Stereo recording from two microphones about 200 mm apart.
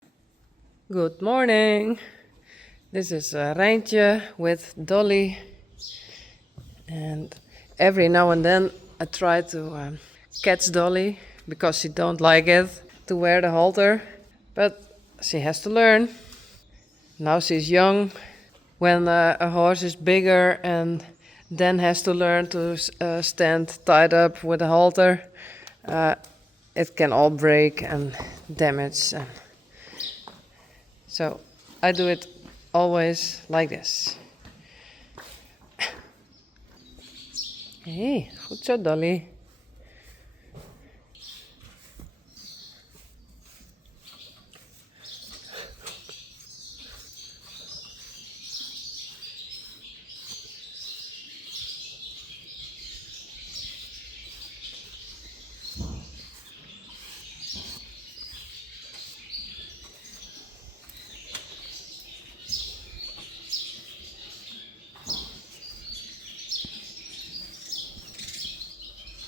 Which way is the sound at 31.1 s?
Centre (ahead or behind).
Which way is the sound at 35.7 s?
5° right (ahead or behind).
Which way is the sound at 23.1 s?
5° right (ahead or behind).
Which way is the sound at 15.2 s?
5° right (ahead or behind).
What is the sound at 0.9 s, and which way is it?
Speech, centre (ahead or behind).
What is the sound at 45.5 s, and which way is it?
Rodents, 30° right (ahead or behind).